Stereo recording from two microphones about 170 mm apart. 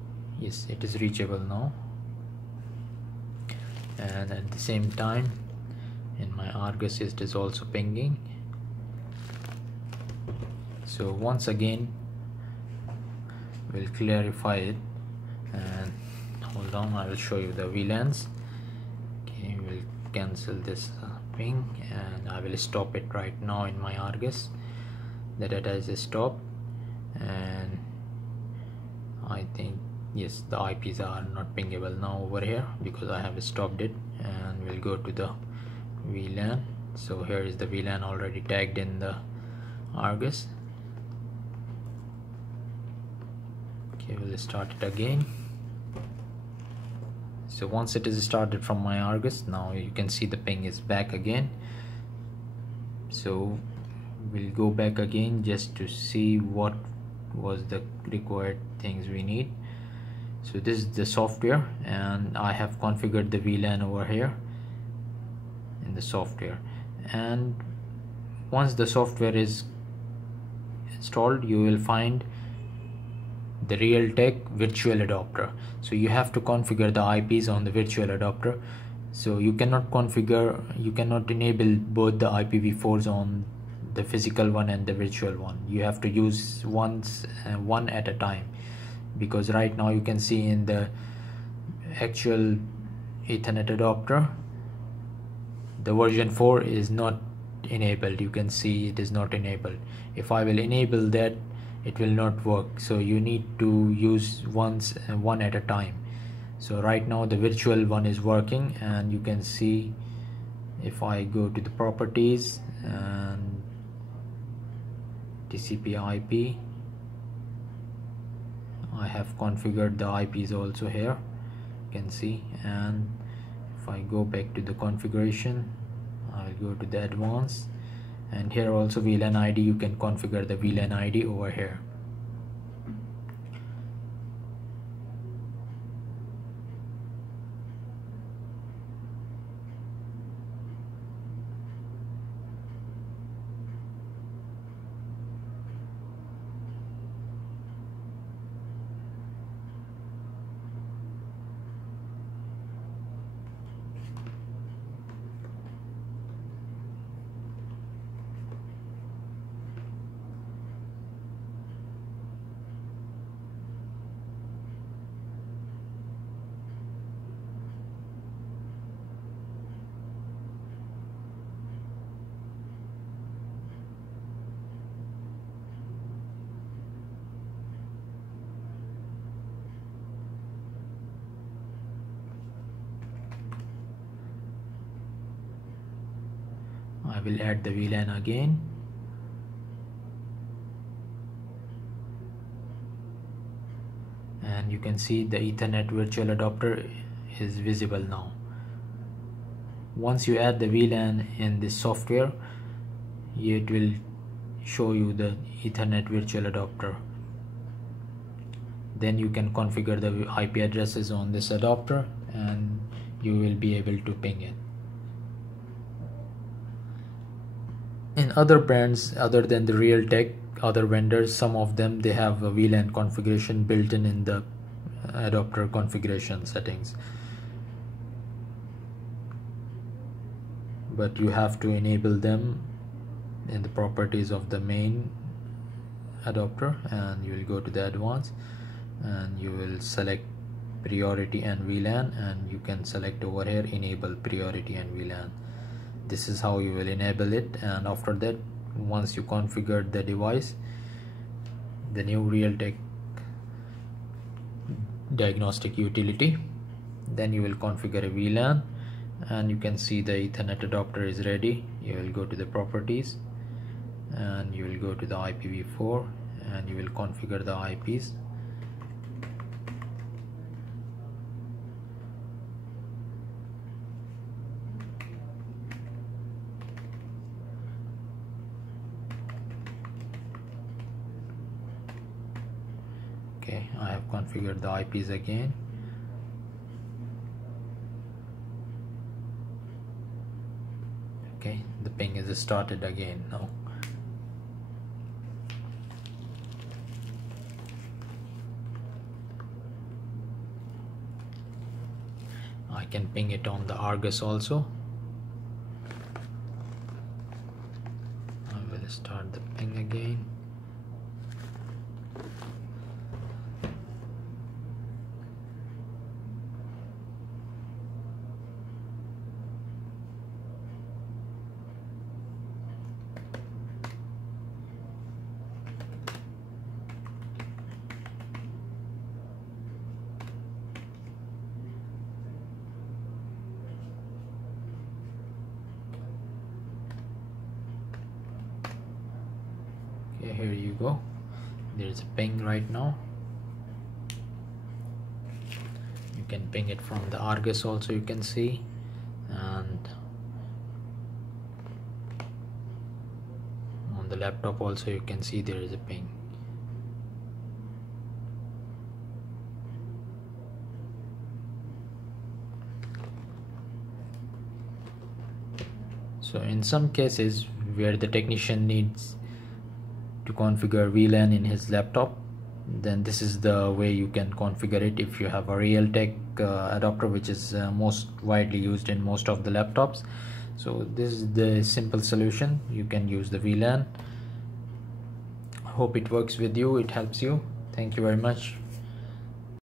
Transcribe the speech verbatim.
Yes, it is reachable now. And at the same time in my Argus it is also pinging. So once again we'll clarify it, and hold on, I will show you the V LANs. Okay, we'll cancel this uh, ping and I will stop it right now in my Argus. The data is stopped, and I think yes, the I Ps are not pingable now over here because I have stopped it. And we'll go to the V LAN. So here is the V LAN already tagged in the Argus. Okay, we'll start it again. So once it is started from my Argus, now you can see the ping is back again. So we'll go back again just to see what was the required things we need. So this is the software, and I have configured the V LAN over here in the software. And once the software is installed, you will find the Realtek virtual adapter. So you have to configure the I Ps on the virtual adapter. So you cannot configure, you cannot enable both the I P v fours on the physical one and the virtual one. You have to use once uh, one at a time, because right now you can see in the actual Ethernet adapter the version four is not enabled. You can see it is not enabled. If I will enable that, it will not work. So you need to use once uh, one at a time. So right now the virtual one is working, and you can see if I go to the properties and T C P I P, I have configured the I Ps also here, you can see. And if I go back to the configuration, I will go to the advanced, and here also V LAN I D, you can configure the V LAN I D over here. I will add the V LAN again. And you can see the Ethernet virtual adapter is visible now. Once you add the V LAN in this software, it will show you the Ethernet virtual adapter. Then you can configure the I P addresses on this adapter and you will be able to ping it. In other brands other than the Realtek, other vendors, some of them they have a V LAN configuration built in in the adapter configuration settings, but you have to enable them in the properties of the main adapter, and you will go to the advanced and you will select priority and V LAN, and you can select over here enable priority and V LAN. This is how you will enable it, and after that, once you configured the device, the new Realtek diagnostic utility, then you will configure a V LAN, and you can see the Ethernet adapter is ready. You will go to the properties and you will go to the I P v four and you will configure the I Ps. Okay, I have configured the I Ps again. Okay, the ping is started again now. I can ping it on the Argus also. I will start the ping again. Okay, here you go. There's a ping right now. You can ping it from the Argus also, you can see, and on the laptop also you can see there is a ping. So in some cases where the technician needs to configure V LAN in his laptop, then this is the way you can configure it. If you have a Realtek uh, adapter, which is uh, most widely used in most of the laptops, so this is the simple solution. You can use the V LAN. Hope it works with you, it helps you. Thank you very much.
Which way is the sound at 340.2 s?
15° left (ahead or behind).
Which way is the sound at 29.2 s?
10° left (ahead or behind).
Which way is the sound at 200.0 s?
10° left (ahead or behind).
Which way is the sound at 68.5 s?
5° left (ahead or behind).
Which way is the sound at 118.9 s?
10° left (ahead or behind).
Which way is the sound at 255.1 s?
30° left (ahead or behind).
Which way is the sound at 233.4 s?
20° left (ahead or behind).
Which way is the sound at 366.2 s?
5° left (ahead or behind).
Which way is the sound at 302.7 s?
5° left (ahead or behind).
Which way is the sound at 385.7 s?
5° left (ahead or behind).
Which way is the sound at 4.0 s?
10° left (ahead or behind).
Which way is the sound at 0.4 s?
15° left (ahead or behind).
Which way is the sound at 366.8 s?
10° left (ahead or behind).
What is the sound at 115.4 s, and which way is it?
Speech, 10° left (ahead or behind).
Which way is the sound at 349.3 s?
5° left (ahead or behind).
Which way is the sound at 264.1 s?
10° left (ahead or behind).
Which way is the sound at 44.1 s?
5° left (ahead or behind).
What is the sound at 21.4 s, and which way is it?
Speech, 5° left (ahead or behind).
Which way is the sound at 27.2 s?
10° left (ahead or behind).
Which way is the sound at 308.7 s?
5° left (ahead or behind).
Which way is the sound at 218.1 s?
15° left (ahead or behind).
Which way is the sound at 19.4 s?
10° left (ahead or behind).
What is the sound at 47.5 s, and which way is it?
Speech, 5° left (ahead or behind).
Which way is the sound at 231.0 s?
20° left (ahead or behind).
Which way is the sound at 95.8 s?
10° left (ahead or behind).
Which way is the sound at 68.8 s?
10° left (ahead or behind).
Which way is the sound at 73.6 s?
5° left (ahead or behind).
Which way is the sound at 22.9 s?
5° left (ahead or behind).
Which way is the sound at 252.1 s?
5° left (ahead or behind).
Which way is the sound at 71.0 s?
10° left (ahead or behind).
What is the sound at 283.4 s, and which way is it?
Speech, 15° left (ahead or behind).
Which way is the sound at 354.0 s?
Centre (ahead or behind).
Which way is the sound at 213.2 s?
45° left (ahead or behind).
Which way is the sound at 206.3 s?
10° left (ahead or behind).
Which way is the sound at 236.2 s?
20° left (ahead or behind).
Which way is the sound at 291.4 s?
10° left (ahead or behind).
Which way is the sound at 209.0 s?
10° left (ahead or behind).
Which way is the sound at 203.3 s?
10° left (ahead or behind).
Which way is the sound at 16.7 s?
10° left (ahead or behind).